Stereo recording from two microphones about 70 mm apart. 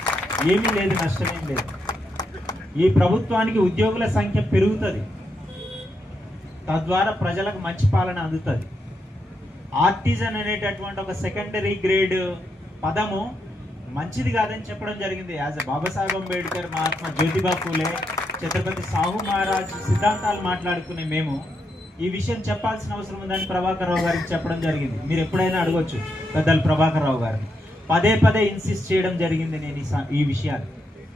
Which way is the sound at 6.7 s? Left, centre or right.
Right.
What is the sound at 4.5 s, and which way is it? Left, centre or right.
Speech, right.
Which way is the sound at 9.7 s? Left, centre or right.
Right.